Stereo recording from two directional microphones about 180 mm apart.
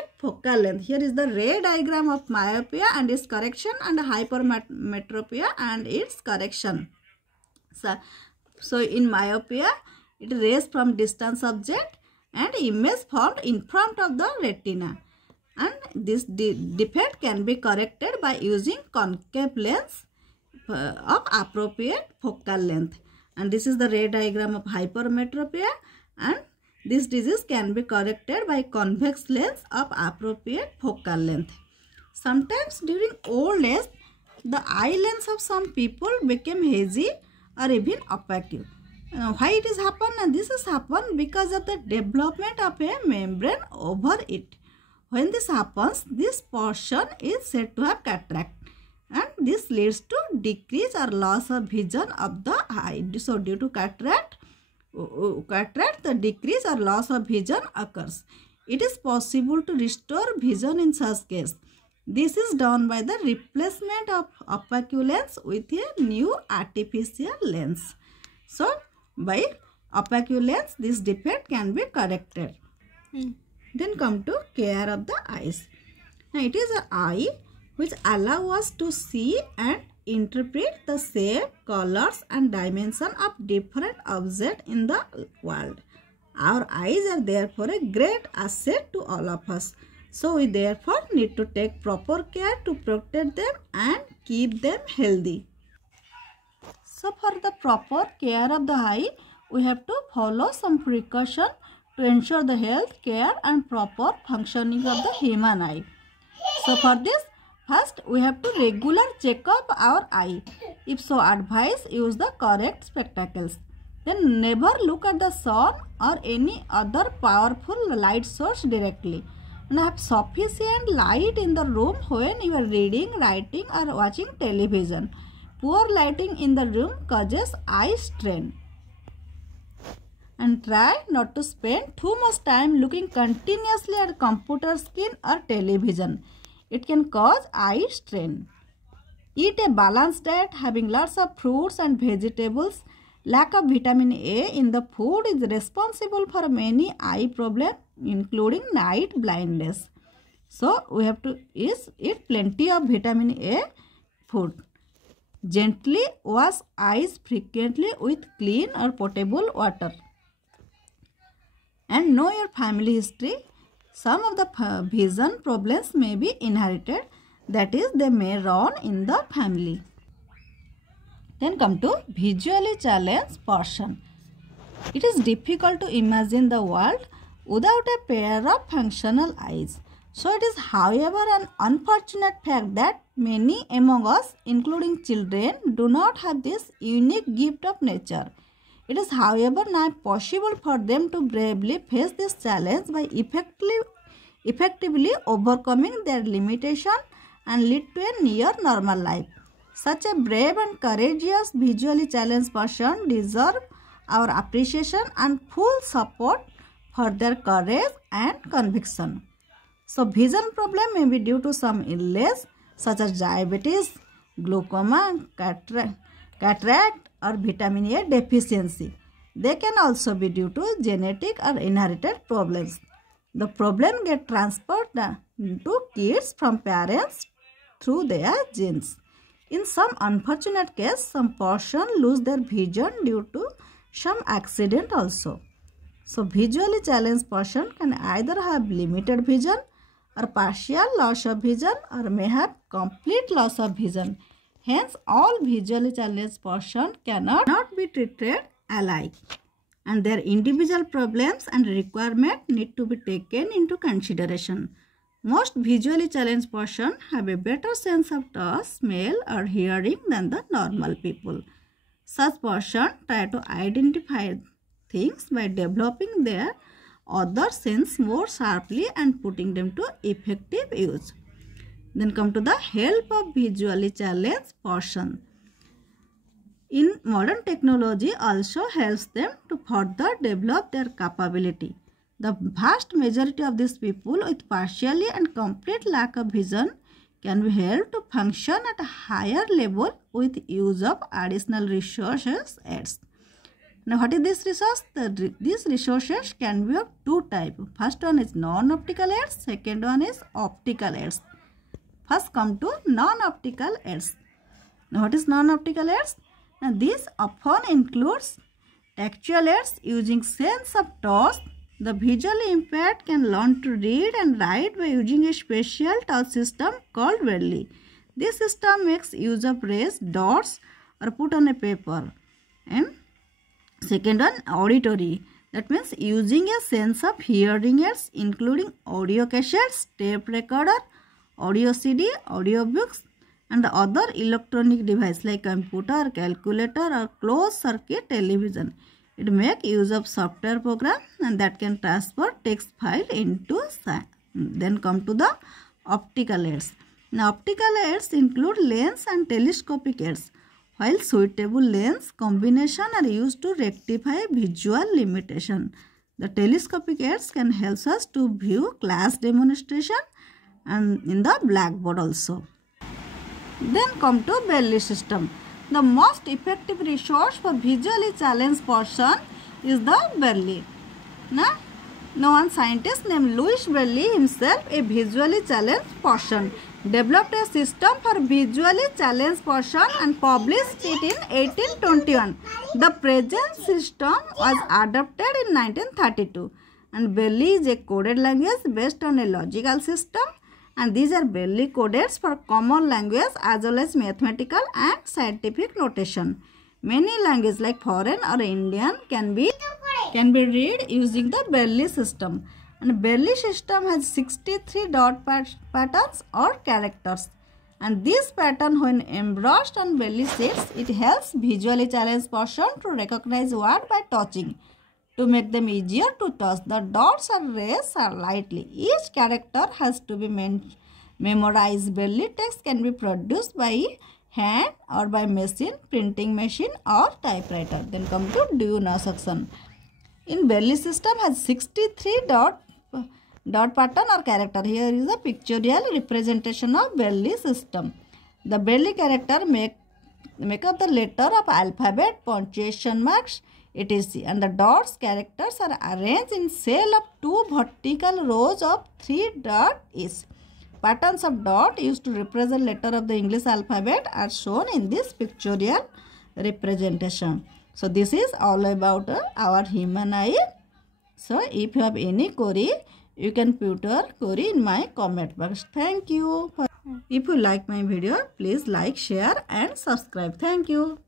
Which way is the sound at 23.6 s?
30° right (ahead or behind).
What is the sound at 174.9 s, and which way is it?
A woman's voice, 30° right (ahead or behind).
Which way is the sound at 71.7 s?
30° right (ahead or behind).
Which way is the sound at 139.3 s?
25° left (ahead or behind).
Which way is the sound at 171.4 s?
30° right (ahead or behind).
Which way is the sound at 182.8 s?
25° right (ahead or behind).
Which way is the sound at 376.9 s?
20° left (ahead or behind).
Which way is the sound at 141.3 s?
25° left (ahead or behind).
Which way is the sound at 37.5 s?
30° right (ahead or behind).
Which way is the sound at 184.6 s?
30° right (ahead or behind).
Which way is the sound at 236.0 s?
10° right (ahead or behind).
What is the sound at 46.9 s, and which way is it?
A woman's voice, 25° right (ahead or behind).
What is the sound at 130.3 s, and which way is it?
A woman's voice, 20° left (ahead or behind).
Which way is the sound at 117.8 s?
30° left (ahead or behind).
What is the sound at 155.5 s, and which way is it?
A woman's voice, 25° left (ahead or behind).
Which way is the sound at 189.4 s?
20° right (ahead or behind).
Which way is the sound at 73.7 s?
25° right (ahead or behind).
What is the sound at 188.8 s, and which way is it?
A woman's voice, 30° right (ahead or behind).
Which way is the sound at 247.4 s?
15° right (ahead or behind).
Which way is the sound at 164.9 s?
20° left (ahead or behind).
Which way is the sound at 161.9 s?
20° left (ahead or behind).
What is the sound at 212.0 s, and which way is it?
Speech, 15° right (ahead or behind).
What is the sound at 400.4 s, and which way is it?
A woman's voice, 30° left (ahead or behind).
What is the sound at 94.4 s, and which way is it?
Speech, 20° right (ahead or behind).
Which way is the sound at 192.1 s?
15° right (ahead or behind).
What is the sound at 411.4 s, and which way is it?
Speech, 25° left (ahead or behind).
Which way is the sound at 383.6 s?
25° left (ahead or behind).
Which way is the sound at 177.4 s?
20° right (ahead or behind).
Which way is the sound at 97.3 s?
30° left (ahead or behind).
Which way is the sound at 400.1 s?
30° left (ahead or behind).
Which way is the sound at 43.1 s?
30° right (ahead or behind).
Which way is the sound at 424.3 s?
30° left (ahead or behind).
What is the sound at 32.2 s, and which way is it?
Speech, 25° right (ahead or behind).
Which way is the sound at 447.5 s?
25° left (ahead or behind).